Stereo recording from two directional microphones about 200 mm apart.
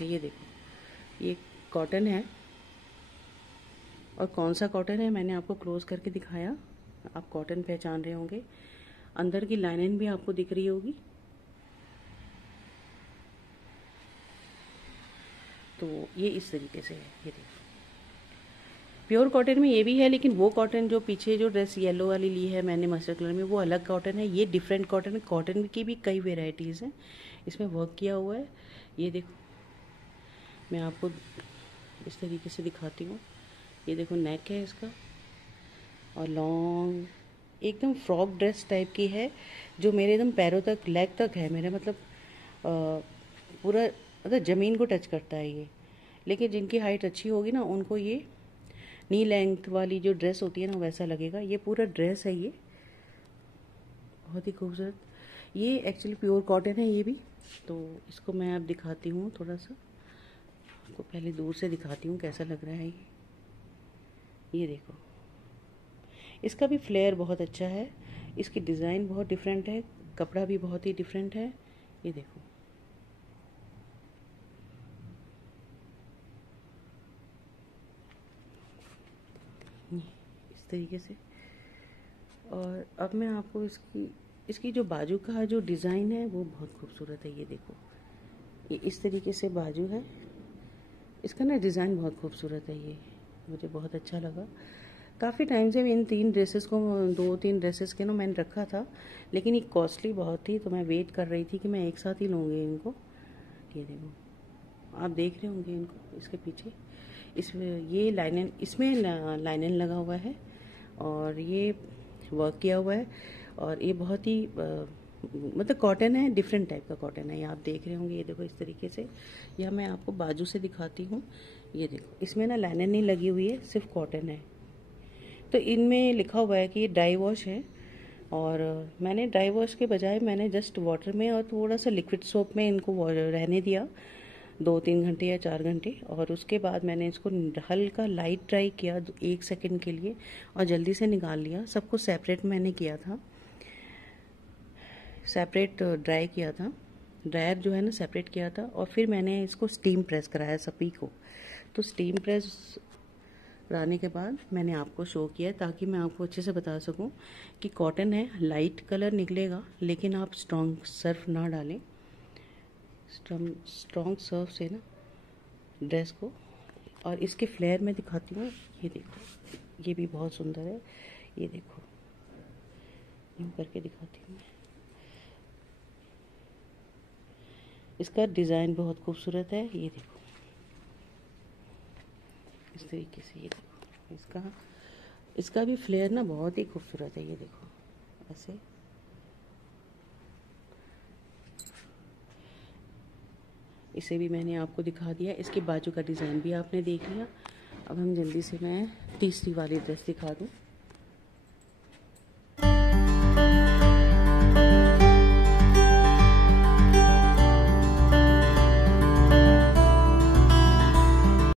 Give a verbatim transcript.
ये देखो ये कॉटन है, और कौन सा कॉटन है मैंने आपको क्लोज करके दिखाया, आप कॉटन पहचान रहे होंगे। अंदर की लाइनिंग भी आपको दिख रही होगी। तो ये इस तरीके से है, ये देखो प्योर कॉटन में ये भी है, लेकिन वो कॉटन जो पीछे जो ड्रेस येलो वाली ली है मैंने मस्टर्ड कलर में, वो अलग कॉटन है। ये डिफरेंट कॉटन है। कॉटन की भी कई वेराइटीज़ हैं, इसमें वर्क किया हुआ है। ये देखो मैं आपको इस तरीके से दिखाती हूँ। ये देखो नेक है इसका, और लॉन्ग एकदम फ्रॉक ड्रेस टाइप की है, जो मेरे एकदम पैरों तक, लेग तक है मेरा, मतलब आ, पूरा मतलब ज़मीन को टच करता है ये। लेकिन जिनकी हाइट अच्छी होगी ना, उनको ये नी लेंथ वाली जो ड्रेस होती है ना, वैसा लगेगा। ये पूरा ड्रेस है, ये बहुत ही खूबसूरत। ये एक्चुअली प्योर कॉटन है ये भी। तो इसको मैं अब दिखाती हूँ थोड़ा सा, आपको पहले दूर से दिखाती हूँ कैसा लग रहा है ये। ये देखो इसका भी फ्लेयर बहुत अच्छा है, इसकी डिज़ाइन बहुत डिफरेंट है, कपड़ा भी बहुत ही डिफरेंट है। ये देखो इस तरीके से। और अब मैं आपको इसकी इसकी जो बाजू का जो डिज़ाइन है वो बहुत खूबसूरत है। ये देखो ये इस तरीके से बाजू है, इसका ना डिज़ाइन बहुत खूबसूरत है, ये मुझे बहुत अच्छा लगा। काफ़ी टाइम से इन तीन ड्रेसेस को, दो तीन ड्रेसेस के ना मैंने रखा था, लेकिन ये कॉस्टली बहुत थी, तो मैं वेट कर रही थी कि मैं एक साथ ही लूँगी इनको। ये देखो आप देख रहे होंगे इनको, इसके पीछे इसमें ये लाइनन, इसमें लाइनन लगा हुआ है और ये वर्क किया हुआ है, और ये बहुत ही आ, मतलब कॉटन है, डिफरेंट टाइप का कॉटन है। ये आप देख रहे होंगे। ये देखो इस तरीके से, यह मैं आपको बाजू से दिखाती हूँ। ये देखो इसमें ना लाइनन नहीं लगी हुई है, सिर्फ कॉटन है। तो इनमें लिखा हुआ है कि ये ड्राई वॉश है, और मैंने ड्राई वॉश के बजाय मैंने जस्ट वाटर में और थोड़ा सा लिक्विड सोप में इनको रहने दिया दो तीन घंटे या चार घंटे, और उसके बाद मैंने इसको हल्का लाइट ड्राई किया एक सेकंड के लिए और जल्दी से निकाल लिया। सबको सेपरेट मैंने किया था, सेपरेट ड्राई किया था, ड्रायर जो है ना सेपरेट किया था, और फिर मैंने इसको स्टीम प्रेस कराया सभी को। तो स्टीम प्रेस कराने के बाद मैंने आपको शो किया, ताकि मैं आपको अच्छे से बता सकूं कि कॉटन है, लाइट कलर निकलेगा, लेकिन आप स्ट्रॉन्ग सर्फ ना डालें। स्ट्रॉन्ग सर्फ से ना ड्रेस को, और इसके फ्लेयर में दिखाती हूँ। ये देखो ये भी बहुत सुंदर है। ये देखो यूँ करके दिखाती हूँ, इसका डिज़ाइन बहुत खूबसूरत है। ये देखो इस तरीके से, ये देखो इसका इसका भी फ्लेयर ना बहुत ही खूबसूरत है। ये देखो ऐसे, इसे भी मैंने आपको दिखा दिया। इसके बाजू का डिज़ाइन भी आपने देख लिया। अब हम जल्दी से मैं तीसरी वाली ड्रेस दिखा दूँ।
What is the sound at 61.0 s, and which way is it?
Speech, centre (ahead or behind).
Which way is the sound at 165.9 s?
Centre (ahead or behind).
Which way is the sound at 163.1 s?
Centre (ahead or behind).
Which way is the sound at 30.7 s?
Centre (ahead or behind).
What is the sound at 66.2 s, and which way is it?
Speech, centre (ahead or behind).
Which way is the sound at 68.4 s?
10° left (ahead or behind).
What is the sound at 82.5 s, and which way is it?
Speech, 10° left (ahead or behind).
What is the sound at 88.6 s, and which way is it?
Speech, 15° left (ahead or behind).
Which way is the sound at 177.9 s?
5° left (ahead or behind).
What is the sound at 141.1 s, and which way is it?
Speech, 10° left (ahead or behind).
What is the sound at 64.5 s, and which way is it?
Speech, centre (ahead or behind).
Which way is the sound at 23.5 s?
Centre (ahead or behind).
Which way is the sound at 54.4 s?
10° left (ahead or behind).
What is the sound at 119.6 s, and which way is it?
Speech, 25° left (ahead or behind).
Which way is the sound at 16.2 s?
10° left (ahead or behind).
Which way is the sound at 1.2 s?
10° left (ahead or behind).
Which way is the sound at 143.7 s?
10° left (ahead or behind).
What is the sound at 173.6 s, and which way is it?
Speech, 5° left (ahead or behind).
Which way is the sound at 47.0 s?
5° right (ahead or behind).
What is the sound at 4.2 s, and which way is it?
Speech, 15° left (ahead or behind).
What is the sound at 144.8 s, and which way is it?
Speech, 10° left (ahead or behind).